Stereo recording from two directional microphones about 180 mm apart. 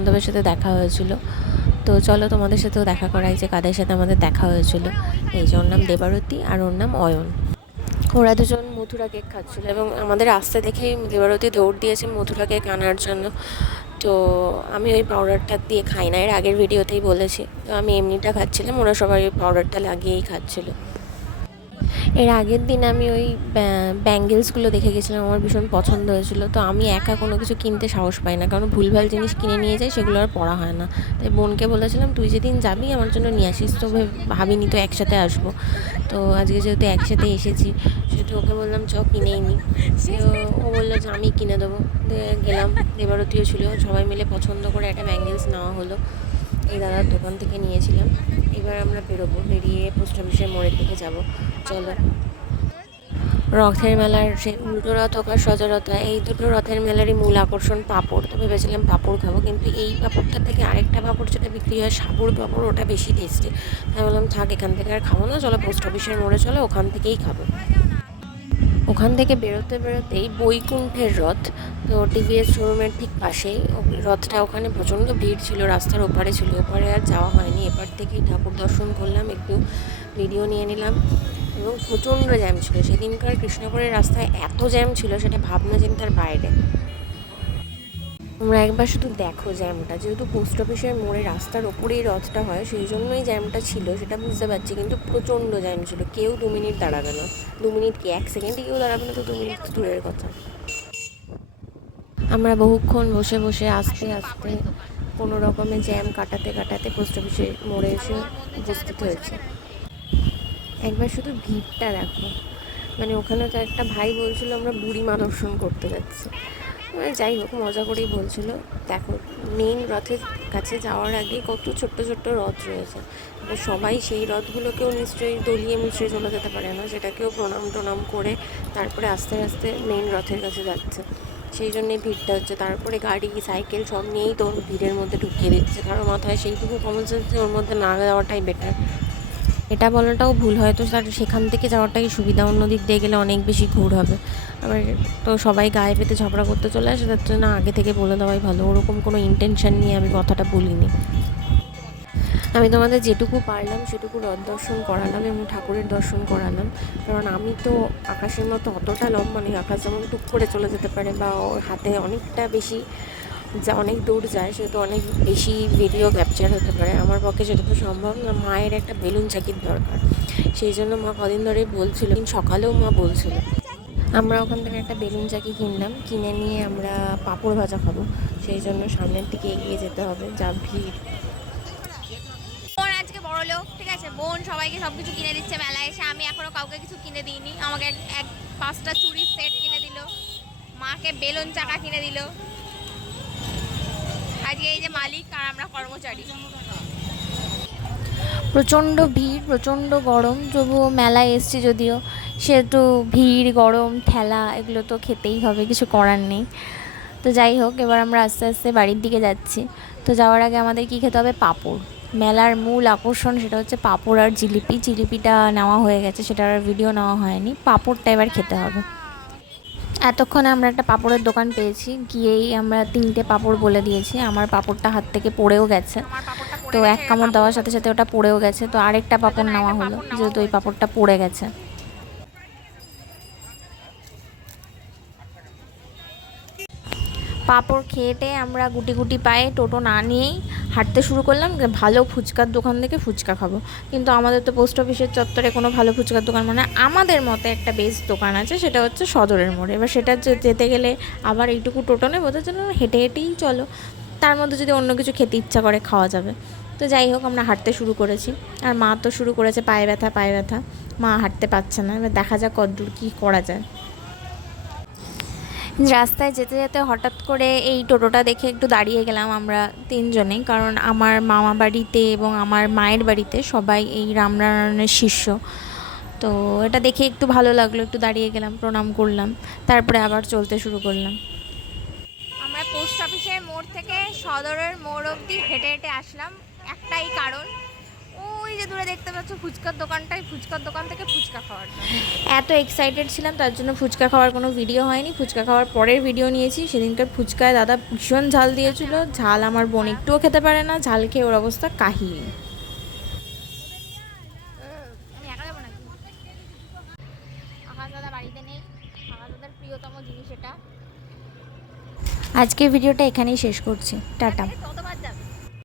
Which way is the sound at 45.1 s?
45° left (ahead or behind).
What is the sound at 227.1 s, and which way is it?
A woman's voice, 50° left (ahead or behind).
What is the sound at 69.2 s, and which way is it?
Speech, 50° left (ahead or behind).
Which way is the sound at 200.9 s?
55° left (ahead or behind).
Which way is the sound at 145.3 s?
50° left (ahead or behind).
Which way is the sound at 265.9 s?
60° left (ahead or behind).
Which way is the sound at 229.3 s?
5° right (ahead or behind).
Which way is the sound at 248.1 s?
50° left (ahead or behind).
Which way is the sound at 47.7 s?
40° left (ahead or behind).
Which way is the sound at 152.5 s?
50° left (ahead or behind).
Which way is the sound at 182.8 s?
Centre (ahead or behind).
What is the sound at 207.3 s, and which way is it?
Speech, 55° left (ahead or behind).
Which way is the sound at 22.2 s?
55° left (ahead or behind).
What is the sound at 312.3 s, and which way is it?
A woman's voice, 55° left (ahead or behind).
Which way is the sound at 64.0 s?
50° left (ahead or behind).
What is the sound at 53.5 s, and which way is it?
Speech, 55° left (ahead or behind).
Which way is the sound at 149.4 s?
50° left (ahead or behind).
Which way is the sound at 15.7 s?
65° left (ahead or behind).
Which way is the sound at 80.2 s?
40° left (ahead or behind).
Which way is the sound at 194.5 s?
Centre (ahead or behind).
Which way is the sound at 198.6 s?
50° left (ahead or behind).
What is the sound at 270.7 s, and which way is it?
Speech, 55° left (ahead or behind).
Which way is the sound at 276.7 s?
60° left (ahead or behind).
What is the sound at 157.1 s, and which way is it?
Speech, 55° left (ahead or behind).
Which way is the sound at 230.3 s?
55° left (ahead or behind).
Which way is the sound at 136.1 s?
50° left (ahead or behind).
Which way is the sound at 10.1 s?
60° left (ahead or behind).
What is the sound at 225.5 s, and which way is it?
Speech, 55° left (ahead or behind).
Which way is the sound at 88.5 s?
50° left (ahead or behind).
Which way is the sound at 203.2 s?
60° left (ahead or behind).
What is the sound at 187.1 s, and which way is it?
A woman's voice, 5° left (ahead or behind).